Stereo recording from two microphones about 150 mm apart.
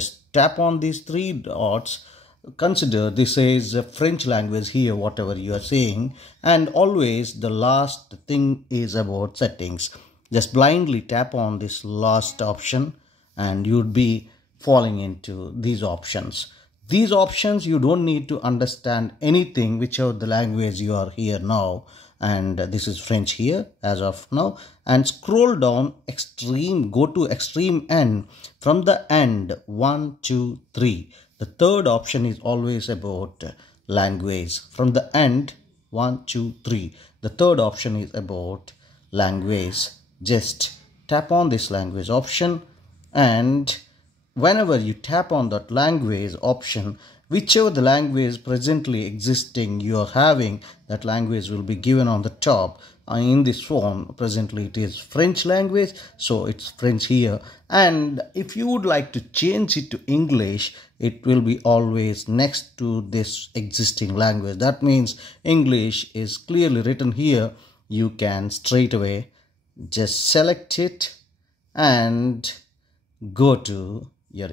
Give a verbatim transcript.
tap on these three dots. Consider this is a French language here, whatever you are saying, and always the last thing is about settings. Just blindly tap on this last option and you'd be falling into these options. These options you don't need to understand anything, whichever the language you are here now, and this is French here as of now, and scroll down extreme, go to extreme end. From the end one, two, three. The third option is always about language. From the end one, two, three. The third option is about language. Just tap on this language option, and whenever you tap on that language option, whichever the language presently existing you are having, that language will be given on the top. In this phone presently it is French language, so it's French here, and if you would like to change it to English, it will be always next to this existing language. That means English is clearly written here. You can straight away just select it and go to your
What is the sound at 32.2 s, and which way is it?
Speech, 35° left (ahead or behind).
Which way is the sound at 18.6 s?
35° left (ahead or behind).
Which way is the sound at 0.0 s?
50° left (ahead or behind).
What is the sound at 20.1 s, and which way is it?
Speech, 30° left (ahead or behind).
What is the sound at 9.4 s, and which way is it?
Speech, 45° left (ahead or behind).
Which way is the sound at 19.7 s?
15° left (ahead or behind).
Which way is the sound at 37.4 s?
30° left (ahead or behind).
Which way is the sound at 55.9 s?
30° left (ahead or behind).